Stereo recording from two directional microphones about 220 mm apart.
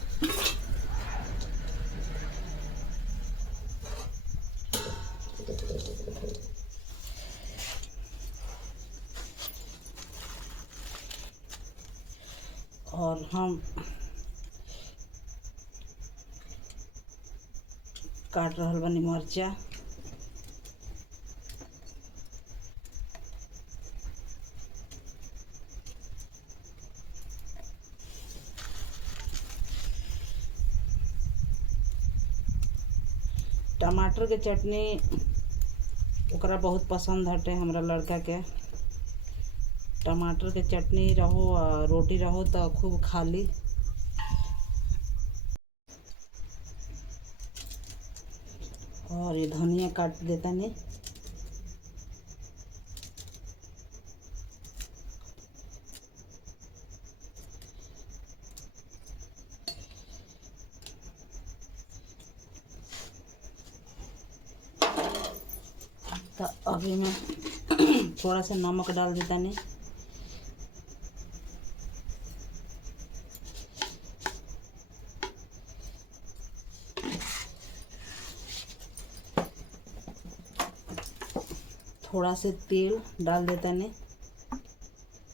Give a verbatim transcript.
और हम काट रहल बानी मरचा। टमाटर के चटनी ओकरा बहुत पसंद हटे हमरा लड़का के। टमाटर के चटनी रहो और रोटी रहो तो खूब खाली। और ये धनिया काट देता नहीं। तो अभी मैं थोड़ा सा नमक डाल देता नहीं। थोड़ा से तेल डाल देता नहीं।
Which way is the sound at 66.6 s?
15° left (ahead or behind).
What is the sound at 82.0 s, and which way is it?
Speech, 20° left (ahead or behind).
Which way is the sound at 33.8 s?
25° left (ahead or behind).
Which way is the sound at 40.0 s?
25° left (ahead or behind).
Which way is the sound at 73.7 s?
10° left (ahead or behind).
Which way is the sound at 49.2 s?
25° left (ahead or behind).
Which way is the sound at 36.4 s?
25° left (ahead or behind).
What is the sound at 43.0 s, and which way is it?
Speech, 25° left (ahead or behind).